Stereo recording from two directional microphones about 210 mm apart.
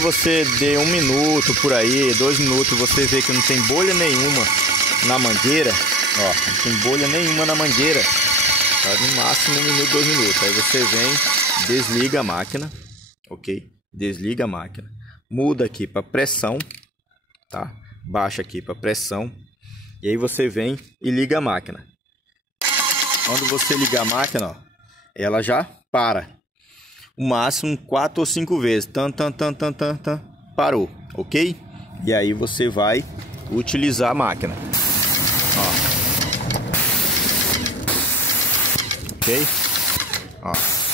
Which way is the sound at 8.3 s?
10° right (ahead or behind).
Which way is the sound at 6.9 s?
5° right (ahead or behind).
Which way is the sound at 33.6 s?
5° left (ahead or behind).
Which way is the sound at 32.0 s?
15° left (ahead or behind).